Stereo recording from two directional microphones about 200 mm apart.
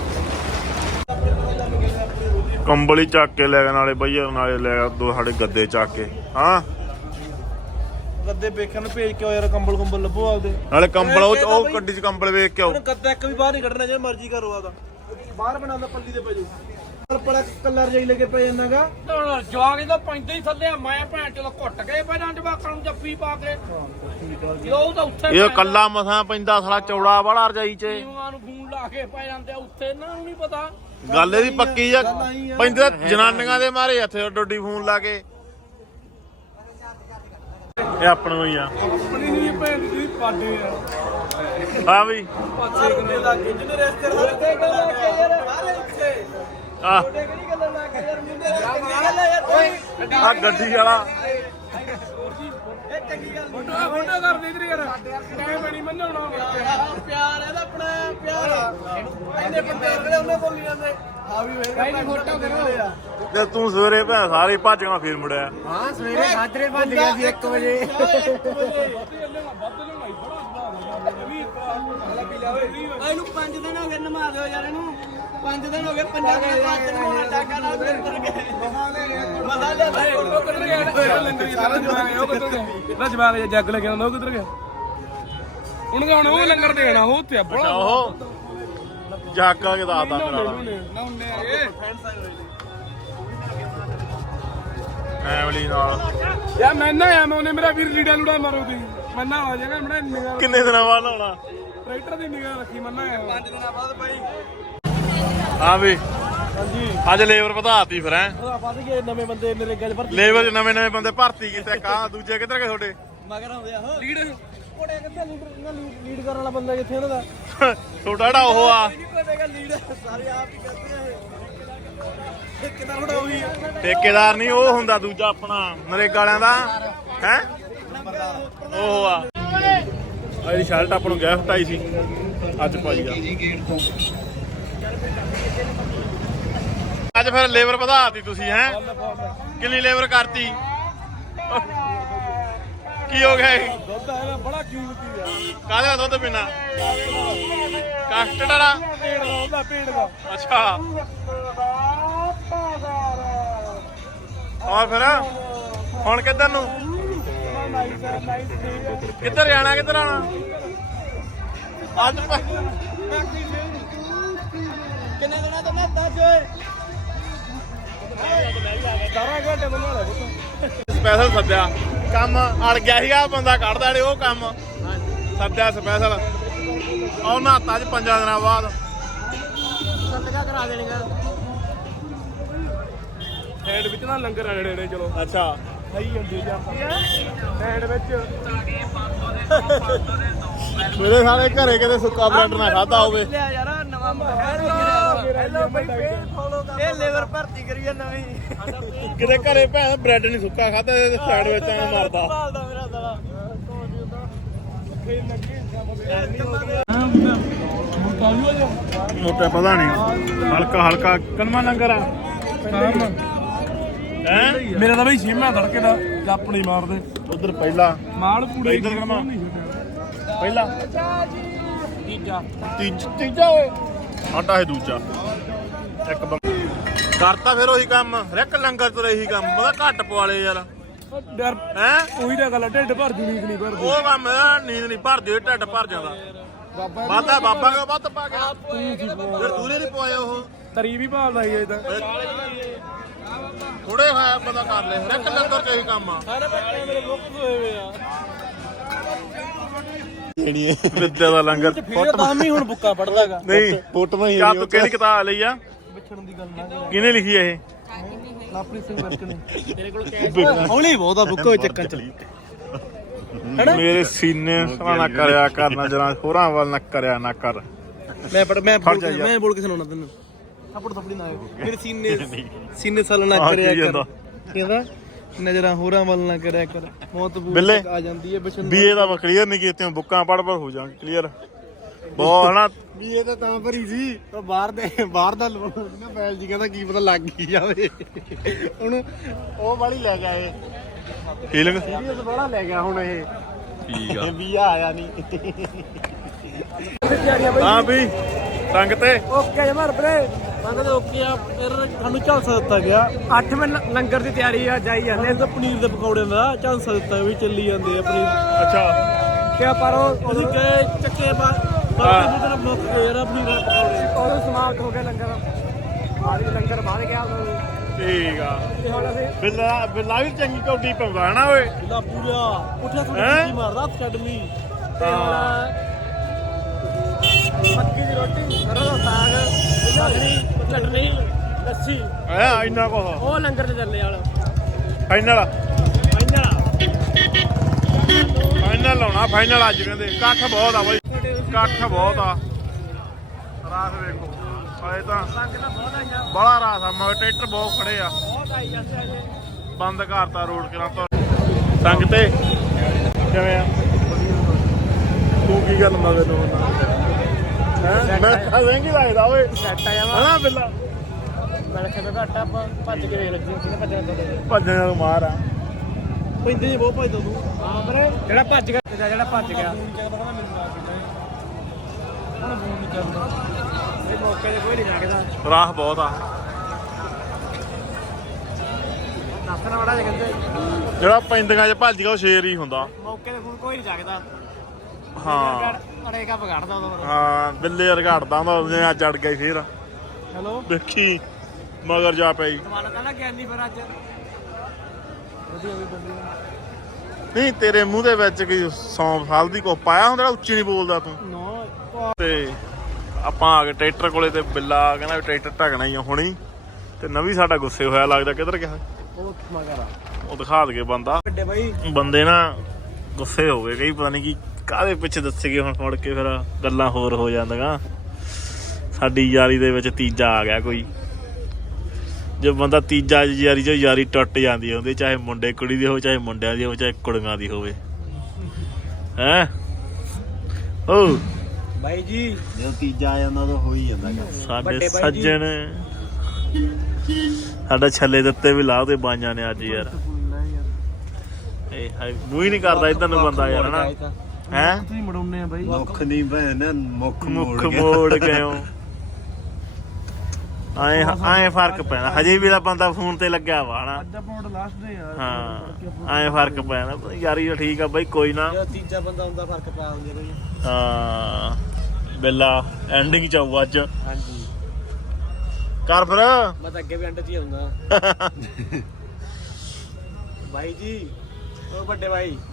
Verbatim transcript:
ਕੰਬਲ ਹੀ ਚੱਕ ਕੇ ਲੈ ਗਏ ਨਾਲੇ ਬਈ, ਨਾਲੇ ਲੈ ਗਿਆ ਦੋ ਸਾਡੇ ਗੱਦੇ ਚੱਕ ਕੇ। ਹਾਂ ਗੱਦੇ ਵੇਖਣ ਨੂੰ ਭੇਜ ਕੇ ਯਾਰ, ਕੰਬਲ ਕੰਬਲ ਲੱਭੋ ਆਪਦੇ ਨਾਲੇ। ਕੰਬਲ ਉਹ ਗੱਡੀ 'ਚ ਕੰਬਲ ਵੇਖ ਕੇ ਆਓ। ਗੱਦਾ ਇੱਕ ਵੀ ਬਾਹਰ ਨਹੀਂ ਕੱਢਣਾ, ਜੇ ਮਰਜ਼ੀ ਕਰੋ ਆਦਾ ਬਾਹਰ ਬਣਾਉਂਦਾ ਪੱਲੀ ਦੇ ਪੈ ਪੜਾ ਕਲਰ ਜਾਈ ਲੱਗੇ ਪੈ ਜਾਂਦਾਗਾ। ਜਵਾਕ ਇਹਦਾ ਪੈਂਦੇ ਹੀ ਥੱਲੇ, ਮੈਂ ਭੈਣ ਚਲੋ ਘੁੱਟ ਕੇ ਪਹਿਲਾਂ ਜਵਾਕਾਂ ਨੂੰ ਜੱਫੀ ਪਾ ਕੇ ਉਹ ਤਾਂ ਉੱਥੇ ਇਹ ਕੱਲਾ ਮਸਾਂ ਪੈਂਦਾ ਸਾਲਾ ਚੌੜਾ ਵਾਲਾ ਰਜਾਈ 'ਚ ਨੂੰ ਫੋਨ ਲਾ ਕੇ ਪੈ ਜਾਂਦੇ ਉੱਥੇ। ਇਹਨਾਂ ਨੂੰ ਨਹੀਂ ਪਤਾ ਗੱਲ ਇਹਦੀ ਪੱਕੀ ਆ, ਪੈਂਦੇ ਜਨਾਨੀਆਂ ਦੇ ਮਾਰੇ ਇੱਥੇ ਡੋਡੀ ਫੋਨ ਲਾ ਕੇ। ਇਹ ਆਪਣਾ ਹੀ ਆ, ਆਪਣੀ ਹੀ ਭੈਣ ਦੀ ਪਾਡੇ ਆ। ਹਾਂ ਵੀ ਪਾਸੇ ਕਿੰਨੇ ਲੱਗੇ ਜਿਹਨੇ ਰਿਸ਼ਤੇਦਾਰ ਤੇ ਗੱਲ ਲੱਗੇ ਯਾਰ ਸਾਰੇ ਇੱਥੇ ਆ ਕਿਹੜੀ ਗੱਲ ਲੱਗ ਗਈ ਯਾਰ ਮੁੰਡੇ ਓਏ ਆ ਗੱਡੀ ਵਾਲਾ ਇਹ ਚੰਗੀ ਗੱਲ ਫੋਟੋ ਫੋਟੋ ਕਰ ਦੇ ਇਧਰ ਯਾਰ, ਟਾਈਮ ਨਹੀਂ ਮੰਨਣਾ ਪਿਆਰ ਇਹਦਾ ਆਪਣਾ ਪਿਆਰ। ਇੰਨੇ ਬੰਦੇ ਅਗਲੇ ਉਹਨੇ ਬੋਲੀ ਜਾਂਦੇ ਆ ਵੀ ਵੇਖ ਫੋਟੋ ਕਰੋ ਤੇ ਤੂੰ ਸਵੇਰੇ ਭੈ ਸਾਰੇ ਭੱਜਗਾ ਫੇਰ ਮੁੜਿਆ। ਹਾਂ ਸਵੇਰੇ ਸਾਜਰੇ ਭੱਜ ਗਿਆ ਸੀ ਇੱਕ ਵਜੇ ਇੱਕ ਵਜੇ ਵੱਧ ਲੜਾਈ ਬੜਾ ਇਹਨੂੰ ਪੰਜ ਦਿਨ ਹੋ ਗਏ ਨਮਾ ਦਿਓ ਯਾਰ, ਇਹਨੂੰ ਪੰਜ ਦਿਨ ਹੋ ਗਏ ਪੰਜਾਂ ਦੇ ਬਾਅਦ ਨਮਾਉਣਾ ਟਾਕਾ ਨਾਲ ਫਿਰ ਕਰ ਗਏ ਮਸਾ ਲਿਆ ਉਹ ਕਿੱਧਰ ਗਿਆ ਲੰਗਰੀ ਸਾਰਾ ਜਵਾਨ ਉਹ ਕਿੱਧਰ ਗਿਆ ਕਿੱਧਰ ਜਵਾਨ ਜੱਗ ਲੈ ਕੇ ਆਉਂਦਾ ਉਹ ਕਿੱਧਰ ਗਿਆ ਉਹਨਾਂ ਦਾ ਹੁਣ ਉਹ ਲੰਗਰ ਦੇਣਾ ਉਹ ਤੇ ਬੜਾ ਉਹ ਜਾਗਾ ਕੇ ਦਾਦਾ ਮੇਰਾ ਨੌਨੇ ਐਵਲੀ ਨਾਲ ਯਾ ਮੈਂ ਨਾ ਆ ਮੈਂ ਉਹਨੇ ਮੇਰਾ ਵੀਰ ਲੀੜਾ ਲੂੜਾ ਮਾਰੋ ਦੀ ਮੈਂ ਨਾ ਆ ਜਾਗਾ ਮੈਂ ਨਿਗਾਹ ਕਿੰਨੇ ਦਿਨਾਂ ਬਾਅਦ ਆਉਣਾ ਟਰੈਕਟਰ ਦੀ ਨਿਗਾਹ ਰੱਖੀ ਮੈਂ ਨਾ ਪੰਜ ਦਿਨਾਂ ਬਾਅਦ ਭਾਈ। ਹਾਂ ਵੀ ਹਾਂਜੀ ਅੱਜ ਲੇਬਰ ਵਧਾਤੀ ਫਿਰ ਹੈ ਵੱਧ ਗਏ, ਨਵੇਂ ਬੰਦੇ ਨਰੇਗਾ ਚ ਭਰਤੀ ਲੇਬਰ ਚ ਨਵੇਂ ਨਵੇਂ ਬੰਦੇ ਭਰਤੀ ਕੀਤੇ। ਕਾ ਦੂਜੇ ਕਿੱਧਰ ਗਏ ਤੁਹਾਡੇ ਮਗਰ ਆਉਂਦੇ ਆ ਲੀਡ ਕੋੜੇ ਕਿੱਥੇ ਲੀਡ ਲੀਡ ਕਰਨ ਵਾਲਾ ਬੰਦਾ ਕਿੱਥੇ ਉਹਨਾਂ ਦਾ ਤੁਹਾਡਾ ਜਿਹੜਾ ਉਹ ਆ ਲੀਡ ਸਾਰੇ ਆਪ ਹੀ ਕਰਦੇ ਆ। ਇਹ ਠੇਕੇਦਾਰ ਥੋੜਾ ਉਹੀ ਠੇਕੇਦਾਰ ਨਹੀਂ ਉਹ ਹੁੰਦਾ ਦੂਜਾ ਆਪਣਾ ਨਰੇਗਾ ਵਾਲਿਆਂ ਦਾ ਹੈ ਉਹ ਆ। ਇਹਦੀ ਸ਼ਰਟ ਆਪਾਂ ਨੂੰ ਗਿਫਟ ਆਈ ਸੀ ਅੱਜ ਭਾਈ ਦਾ। ਅੱਜ ਫਿਰ ਲੇਬਰ ਵਧਾਤੀ ਤੁਸੀਂ ਹੈ? ਕਿੰਨੀ ਲੇਬਰ ਕਰਤੀ? ਕੀ ਹੋ ਗਿਆ? ਦੁੱਧ ਹੈ ਬੜਾ ਕੀਮਤੀ ਆ। ਕਾਹਦਾ ਦੁੱਧ ਪੀਣਾ? ਕਸਟਰਡ ਵਾਲਾ ਉਹਦਾ ਪੇੜ ਦਾ। ਅੱਛਾ ਔਰ ਫਿਰ ਹੁਣ ਕਿੱਧਰ ਨੂੰ ਕਿੱਧਰ ਜਾਣਾ ਕਿੱਧਰ ਆਣਾ ਅੱਜ? ਕਿੰਨੇ ਦਿਨਾਂ ਤੋਂ ਨਹਾਤਾ ਜੋਏ? ਸਤਾਰਾਂ ਘੰਟੇ ਤੋਂ ਨਹਾ ਲਿਆ। ਸਪੈਸ਼ਲ ਸੱਦਿਆ, ਕੰਮ ਅੜ ਗਿਆ ਸੀਗਾ ਬੰਦਾ ਕੱਢਦਾ ੜੇ ਉਹ ਕੰਮ ਸੱਦਿਆ ਸਪੈਸ਼ਲ। ਉਹ ਨਹਾਤਾ ਅੱਜ ਪੰਜਾਂ ਦਿਨਾਂ ਬਾਅਦ ਸੱਦਿਆ ਕਰਾ ਦੇਣਗੇ। ਹੈਂਡ ਵਿੱਚ ਨਾ ਲੰਗਰ ਆ ਜਿਹੜੇ ਚਲੋ ਅੱਛਾ ਸਹੀ ਹੁੰਦੀ ਜਾਂ ਹੈਂਡ ਵਿੱਚ ਮੇਰੇ ਸਾਰੇ ਘਰੇ ਕਿਤੇ ਸੁੱਕਾ ਬ੍ਰੈਡ ਨਾ ਖਾਦਾ ਹੋਵੇ ਯਾਰ। ਨਵਾਂ ਹੈਲੋ ਬਈ ਫੇਰ ਫੋਲੋ ਕਰ ਇਹ ਲੇਬਰ ਭਰਤੀ ਕਰੀਏ ਨਵੀਂ। ਕਿਤੇ ਘਰੇ ਭੈਣ ਬ੍ਰੈਡ ਨਹੀਂ ਸੁੱਕਾ ਖਾਦਾ ਤੇ ਸਾਈਡ ਵਿੱਚ ਆ ਮਾਰਦਾ ਮੇਰਾ ਸਾਲਾ ਮੋਟਾ ਪਤਾ ਨਹੀਂ ਹਲਕਾ ਹਲਕਾ ਕਲਮਾ ਲੰਗਰ ਆ ਹੈ ਮੇਰਾ ਤਾਂ ਬਈ ਛੇਵਾਂ ਤੜਕੇ ਦਾ ਆਪਣੀ ਮਾਰਦੇ ਉਧਰ ਪਹਿਲਾ ਮਾਲ ਪੂੜੇ ਇੱਧਰ ਕਲਮਾ ਪਹਿਲਾ ਤੀਜਾ ਤੀਜਾ ਓਏ ਆਟਾ ਹੈ ਦੂਜਾ ਇੱਕ ਕਰਤਾ ਫਿਰ ਉਹੀ ਕੰਮ ਰਿਕ ਲੰਗਰ ਤੋਂ ਇਹੀ ਕੰਮ ਪਤਾ ਘੱਟ ਪਵਾਲੇ ਯਾਰ ਡਰ ਹੈ ਉਹੀ ਤਾਂ ਗੱਲ ਢਿੱਡ ਭਰ ਜੂ ਨੀਂਦ ਨਹੀਂ ਭਰਦੀ ਉਹ ਕੰਮ ਨੀਂਦ ਨਹੀਂ ਭਰਦੀ ਢਿੱਡ ਭਰ ਜਾਂਦਾ। ਬਾਬਾ ਬਾਬਾ ਦਾ ਵੱਧ ਪਾ ਗਿਆ ਫਿਰ ਦੂਰੇ ਨਹੀਂ ਪਵਾਇਆ ਉਹ ਤਰੀ ਵੀ ਭਾਲਦਾ ਸੀ ਇਦਾਂ ਥੋੜੇ ਹੋਇਆ ਪਤਾ ਕਰ ਲੈ ਹਰ ਇੱਕ ਲੰਦਰ ਚ ਇਹੀ ਕੰਮ ਆ ਸਾਰੇ ਬੱਚੇ ਮੇਰੇ ਮੁੱਕ ਹੋਏ ਹੋਏ ਆ ਕਿਹੜੀ ਹੈ ਵਿਦਿਆ ਦਾ ਲੰਗਰ ਫੁੱਟ ਮਾਮੀ ਹੁਣ ਬੁੱਕਾ ਪੜਦਾਗਾ ਨਹੀਂ ਫੋਟੋਆਂ ਹੀ ਆ ਤੂੰ ਕਿਹੜੀ ਕਿਤਾਬ ਲਈ ਆ ਵਿਛੜਨ ਦੀ ਗੱਲ ਨਾ ਕਿਹਨੇ ਲਿਖੀ ਇਹ ਆਪਣੀ ਸਿੰਘ ਵਰਕ ਨੇ ਤੇਰੇ ਕੋਲ ਕੈਸ਼ ਹੌਲੀ ਬਹੁਤ ਆ ਬੁੱਕਾ ਚੱਕਣ ਚ ਮੇਰੇ ਸੀਨੇ ਨਾ ਕਰਿਆ ਕਰਨਾ ਜਰਾ ਹੋਰਾਂ ਵੱਲ ਨਾ ਕਰਿਆ ਨਾ ਕਰ ਮੈਂ ਮੈਂ ਮੈਂ ਬੋਲ ਕੇ ਸੁਣਾਉਣਾ ਤੈਨੂੰ ਥੱਪੜ ਥੱਪੜੀ ਨਾ ਮੇਰੇ ਸੀਨੇ ਸੀਨੇ ਸਾਲ ਨਾ ਕਰਿਆ ਕਰ ਕਹਿੰਦਾ ਨਜ਼ਰਾਂ ਹੋਰਾਂ ਵੱਲ ਨਾ ਕਰਿਆ ਕਰ ਮੌਤ ਬੂਲ ਆ ਜਾਂਦੀ ਹੈ ਬਿਸ਼ਨ ਬੀਏ ਦਾ ਕਲੀਅਰ ਨਹੀਂ ਕੀਤੇ ਬੁੱਕਾਂ ਪੜ ਪੜ ਹੋ ਜਾਣ ਕਲੀਅਰ ਬਹੁਤ ਹਨਾ ਬੀਏ ਤਾਂ ਤਾਂ ਭਰੀ ਸੀ ਉਹ ਬਾਹਰ ਦੇ ਬਾਹਰ ਦਾ ਨਾ ਬੈਲ ਜੀ ਕਹਿੰਦਾ ਕੀ ਪਤਾ ਲੱਗ ਗਈ ਜਾਵੇ ਉਹਨੂੰ ਉਹ ਵਾਲੀ ਲੈ ਕੇ ਆਏ ਫੀਲਿੰਗ ਸੀਰੀਅਸ ਬੜਾ ਲੈ ਗਿਆ ਹੁਣ ਇਹ ਠੀਕ ਆ ਵੀਆ ਆਇਆ ਨਹੀਂ ਹਾਂ ਵੀ ਸੰਗ ਤੇ ਓਕੇ ਜਮਰ ਵੀਰੇ ਮੈਂ ਓਕੇ ਆ ਫਿਰ ਸਾਨੂੰ ਝਾਂਸਾ ਦਿੱਤਾ ਗਿਆ ਅੱਠ ਮਿੰਟ ਲੰਗਰ ਦੀ ਤਿਆਰੀ ਆ ਜਾਈ ਜਾਂਦੇ ਤਾਂ ਪਨੀਰ ਦੇ ਪਕੌੜੇ ਦਾ ਝਾਂਸਾ ਦਿੱਤਾ ਵੀ ਚੱਲੀ ਜਾਂਦੇ ਆ ਪਨੀਰ ਅੱਛਾ ਕਿਆ ਪਰ ਅਸੀਂ ਗਏ ਚੱਕੇ ਬਾਅਦ ਬਾਕੀ ਦਿਨ ਮੁੱਕ ਗਏ ਯਾਰ ਪਨੀਰ ਦੇ ਪਕੌੜੇ ਉਹ ਸਮਾਪਤ ਹੋ ਗਿਆ ਲੰਗਰ ਬਾਹਰ ਲੰਗਰ ਬਾਹਰ ਗਿਆ ਠੀਕ ਆ ਬਿੱਲਾ ਬਿੱਲਾ ਵੀ ਚੰਗੀ ਕੌਡੀ ਪਾਉਂਦਾ ਹਨਾ ਓਏ ਬਿੱਲਾ ਪੂਰਾ ਉੱਠਿਆ ਥੋੜੀ ਮਾਰਦਾ ਅਕੈਡਮੀ ਤੇ ਹੁਣ ਮੱਕੀ ਦੀ ਰੋਟੀ ਸਰੋਂ ਦਾ ਸਾਗ ਚਟਨੀ ਚਟਨੀ ਲੱਸੀ ਆ ਇੰਨਾ ਕੋ ਉਹ ਲੰਗਰ ਤੇ ਚੱਲੇ ਵਾਲਾ ਫਾਈਨਲ ਫਾਈਨਲ ਫਾਈਨਲ ਲਾਉਣਾ ਫਾਈਨਲ ਅੱਜ ਕਹਿੰਦੇ ਕੱਠ ਬਹੁਤ ਆ ਬਾਈ ਕੱਠ ਬਹੁਤ ਆ ਰਾਤ ਵੇਖੋ ਆਏ ਤਾਂ ਬੜਾ ਰਾਤ ਆ ਮਗਰ ਟਰੈਕਟਰ ਬਹੁਤ ਖੜੇ ਆ ਬੰਦ ਕਰਤਾ ਰੋਡ ਕਿਰਾਂ ਤੋਂ ਸੰਗ ਤੇ ਕਿਵੇਂ ਆ ਤੂੰ ਕੀ ਗੱਲ ਮਾਵੇ ਤੂੰ ਹੈ ਮੈਂ ਖਾਵੇਂਗੀ ਲੱਗਦਾ ਓਏ ਸੈੱਟ ਆ ਜਾਵਾ ਹਾਂ ਬਿੱਲਾ ਮੈਂ ਕਿਹਾ ਬੇਟਾ ਆਟਾ ਭੱਜ ਕੇ ਵੇਖ ਲੱਗੀ ਕਿਹਨੇ ਭੱਜਣਾ ਭੱਜਣ ਨੂੰ ਮਾਰ ਆ ਪੈਂਦੇ ਜੀ ਬਹੁਤ ਭੱਜਦਾ ਤੂੰ ਹਾਂ ਵੀਰੇ ਜਿਹੜਾ ਭੱਜ ਗਿਆ ਜਿਹੜਾ ਭੱਜ ਗਿਆ ਹੁਣ ਫੋਨ ਨਹੀਂ ਚੱਲਦਾ ਇਹ ਮੌਕੇ ਤੇ ਕੋਈ ਨਹੀਂ ਜਾਗਦਾ ਰਾਹ ਬਹੁਤ ਆ ਦੱਸਣਾ ਬੜਾ ਕਹਿੰਦੇ ਜਿਹੜਾ ਪੈਂਦੀਆਂ 'ਚ ਭੱਜ ਗਿਆ ਉਹ ਸ਼ੇਰ ਹੀ ਹੁੰਦਾ ਮੌਕੇ ਤੇ ਫੋਨ ਕੋਈ ਨਹੀਂ ਜਾਗਦਾ ਹਾਂ ਅੜੇਗਾ ਵਗੜਦਾ ਉਦੋਂ ਹਾਂ ਬਿੱਲੇ ਰਗੜਦਾ ਹੁੰਦਾ ਅੱਜ ਅੜ ਗਿਆ ਫੇਰ ਹੈਲੋ ਦੇਖੀ ਮਗਰ ਜਾ ਪਈ ਦੁਬਾਰਾ ਤਾਂ ਨਾ ਗਿਆਨੀ ਫਿਰ ਅੱਜ ਨਹੀਂ ਤੇਰੇ ਮੂੰਹ ਦੇ ਵਿੱਚ ਕੀ ਸੌਂਫ ਹਲਦੀ ਕੋ ਪਾਇਆ ਹੁੰਦਾ ਉੱਚੀ ਨਹੀਂ ਬੋਲਦਾ ਤੂੰ ਤੇ ਆਪਾਂ ਆ ਗਏ ਟਰੈਕਟਰ ਕੋਲੇ ਤੇ ਬਿੱਲਾ ਕਹਿੰਦਾ ਵੀ ਟਰੈਕਟਰ ਢਕਣਾ ਹੀ ਆ ਹੁਣੀ ਤੇ ਨਵੀਂ ਸਾਡਾ ਗੁੱਸੇ ਹੋਇਆ ਲੱਗਦਾ ਕਿੱਧਰ ਗਿਆ ਉਹ ਦਿਖਾ ਦੇ ਬੰਦਾ ਬੰਦੇ ਨਾ ਗੁੱਸੇ ਹੋ ਗਏ ਕਈ ਪਤਾ ਨਹੀਂ ਕੀ ਕਾਹਦੇ ਪਿੱਛੇ ਦੱਸੇ ਹੁਣ ਮੁੜ ਕੇ ਫਿਰ ਗੱਲਾਂ ਹੋਰ ਹੋ ਜਾਂਦੀਆਂ ਸਾਡੀ ਯਾਰੀ ਦੇ ਵਿੱਚ ਤੀਜਾ ਆ ਗਿਆ ਕੋਈ ਜੇ ਬੰਦਾ ਤੀਜਾ ਯਾਰੀ 'ਚ ਯਾਰੀ ਟੁੱਟ ਜਾਂਦੀ ਹੁੰਦੀ ਚਾਹੇ ਮੁੰਡੇ ਕੁੜੀ ਦੀ ਹੋਵੇ ਚਾਹੇ ਮੁੰਡਿਆਂ ਦੀ ਹੋਵੇ ਚਾਹੇ ਕੁੜੀਆਂ ਦੀ ਹੋਵੇ ਹੈਂ ਓ ਬਾਈ ਜੀ ਜਦੋਂ ਤੀਜਾ ਆ ਜਾਂਦਾ ਤਾਂ ਹੋ ਹੀ ਜਾਂਦਾ ਸਾਡੇ ਸੱਜਣ ਸਾਡਾ ਛੱਲੇ ਦਿੱਤੇ ਵੀ ਲਾਹ ਤੇ ਬਾਈਆਂ ਨੇ ਅੱਜ ਯਾਰ ਇਹ ਹਾਈ ਮੂੰਹ ਹੀ ਨਹੀਂ ਕਰਦਾ ਇਦਾਂ ਨੂੰ ਬੰਦਾ ਯਾਰ ਹਨਾ ਹੈਂ ਤੁਸੀਂ ਮੜਾਉਨੇ ਆ ਬਾਈ ਮੁੱਖ ਨਹੀਂ ਭੈਣ ਮੁੱਖ ਮੁੱਖ ਮੋੜ ਗਏ ਆਏ ਆਏ ਫਰਕ ਪੈਣਾ ਹਜੇ ਵੀ ਬੰਦਾ ਫੋਨ ਤੇ ਲੱਗਿਆ ਵਾ ਹਨਾ ਹਾਂ ਆਏ ਫਰਕ ਪੈਣਾ ਯਾਰੀ ਠੀਕ ਆ ਬਾਈ ਕੋਈ ਨਾ ਤੀਜਾ ਬੰਦਾ ਹੁੰਦਾ ਫਰਕ ਪੈ ਜਾਂਦਾ ਬਾਈ ਹਾਂ ਬਿੱਲਾ ਐਂਡਿੰਗ ਚ ਆਊ ਅੱਜ ਹਾਂਜੀ ਕਰ ਫਿਰ ਮੈਂ ਤਾਂ ਅੱਗੇ ਵੀ ਐਂਡ ਚ ਹੀ ਆਉਂਦਾ ਬਾਈ ਜੀ ਉਹ ਵੱਡੇ ਬਾਈ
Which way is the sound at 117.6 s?
5° left (ahead or behind).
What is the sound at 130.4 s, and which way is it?
Speech, 10° left (ahead or behind).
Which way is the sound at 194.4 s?
Centre (ahead or behind).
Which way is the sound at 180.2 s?
25° left (ahead or behind).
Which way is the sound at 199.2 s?
55° left (ahead or behind).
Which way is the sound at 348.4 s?
30° left (ahead or behind).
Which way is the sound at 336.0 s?
15° right (ahead or behind).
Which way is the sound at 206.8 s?
25° right (ahead or behind).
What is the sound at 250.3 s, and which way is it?
Speech, 35° right (ahead or behind).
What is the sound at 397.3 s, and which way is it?
A man's voice, 20° left (ahead or behind).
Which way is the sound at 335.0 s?
10° left (ahead or behind).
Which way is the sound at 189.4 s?
15° left (ahead or behind).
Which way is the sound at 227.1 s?
20° right (ahead or behind).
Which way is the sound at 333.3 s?
25° left (ahead or behind).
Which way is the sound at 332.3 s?
Centre (ahead or behind).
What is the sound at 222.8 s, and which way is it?
A man's voice, 5° left (ahead or behind).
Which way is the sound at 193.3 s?
10° right (ahead or behind).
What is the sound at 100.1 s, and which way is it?
A man's voice, 15° left (ahead or behind).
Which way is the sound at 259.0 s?
20° right (ahead or behind).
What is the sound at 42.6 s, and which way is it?
A man's voice, 55° left (ahead or behind).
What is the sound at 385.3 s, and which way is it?
A man's voice, 20° left (ahead or behind).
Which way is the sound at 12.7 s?
55° left (ahead or behind).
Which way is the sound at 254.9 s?
10° left (ahead or behind).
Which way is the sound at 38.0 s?
15° left (ahead or behind).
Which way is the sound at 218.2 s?
30° right (ahead or behind).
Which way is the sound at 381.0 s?
25° left (ahead or behind).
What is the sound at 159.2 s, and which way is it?
A man's voice, 10° left (ahead or behind).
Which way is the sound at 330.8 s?
30° left (ahead or behind).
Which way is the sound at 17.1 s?
40° right (ahead or behind).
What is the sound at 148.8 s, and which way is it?
Speech, 40° left (ahead or behind).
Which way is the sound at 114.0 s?
55° left (ahead or behind).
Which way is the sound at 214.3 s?
40° left (ahead or behind).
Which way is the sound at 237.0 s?
15° right (ahead or behind).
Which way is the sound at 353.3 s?
Centre (ahead or behind).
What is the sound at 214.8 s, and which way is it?
A man's voice, 15° left (ahead or behind).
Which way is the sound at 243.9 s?
20° right (ahead or behind).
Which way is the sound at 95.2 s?
5° left (ahead or behind).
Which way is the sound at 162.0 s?
10° left (ahead or behind).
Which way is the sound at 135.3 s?
50° left (ahead or behind).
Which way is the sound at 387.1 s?
20° left (ahead or behind).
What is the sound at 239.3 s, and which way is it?
A man's voice, 20° right (ahead or behind).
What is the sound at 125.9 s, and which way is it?
Speech, 15° left (ahead or behind).